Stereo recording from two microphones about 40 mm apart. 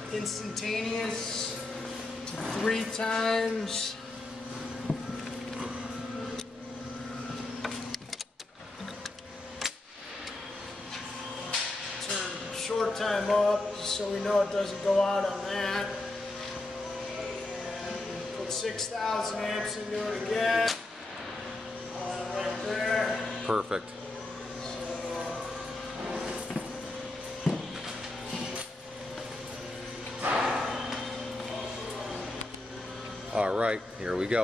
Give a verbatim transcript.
Instantaneous three times. Turn short time up just so we know it doesn't go out on that. And put six thousand amps into it again. Uh, right there. Perfect. All right, here we go.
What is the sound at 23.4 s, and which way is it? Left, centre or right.
Speech, centre.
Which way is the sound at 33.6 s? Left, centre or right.
Right.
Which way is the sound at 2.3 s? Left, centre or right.
Centre.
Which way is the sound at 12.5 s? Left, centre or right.
Centre.